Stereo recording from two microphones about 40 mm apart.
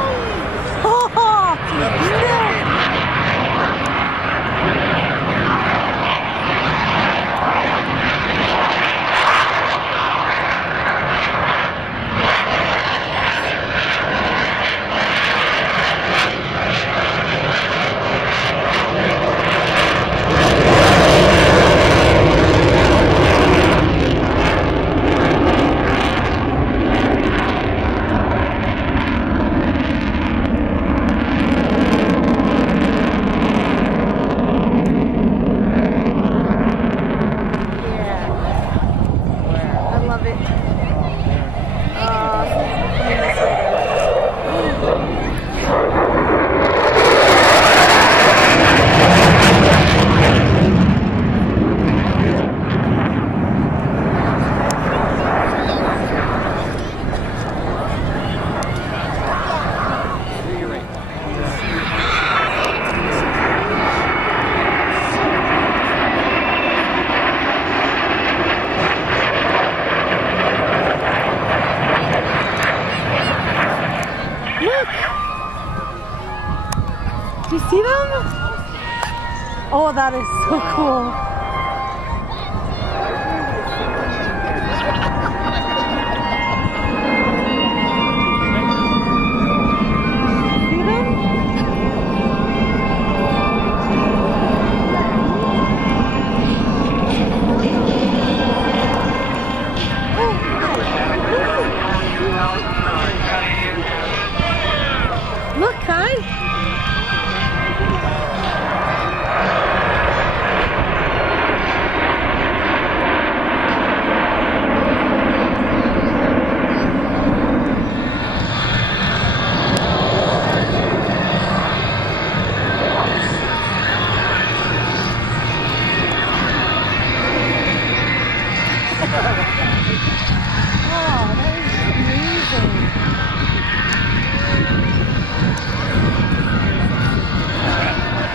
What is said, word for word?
Do you see them? Oh, that is so cool. See them? Look, Kai. Oh, that is amazing.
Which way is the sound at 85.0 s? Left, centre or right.
Centre.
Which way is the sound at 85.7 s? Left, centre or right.
Centre.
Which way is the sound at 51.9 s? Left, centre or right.
Left.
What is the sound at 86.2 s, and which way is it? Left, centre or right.
Train, left.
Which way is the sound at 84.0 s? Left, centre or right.
Left.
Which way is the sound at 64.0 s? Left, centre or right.
Left.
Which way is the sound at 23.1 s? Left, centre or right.
Centre.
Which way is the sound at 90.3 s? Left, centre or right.
Left.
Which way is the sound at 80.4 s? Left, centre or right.
Right.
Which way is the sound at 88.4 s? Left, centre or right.
Left.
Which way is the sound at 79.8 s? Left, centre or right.
Right.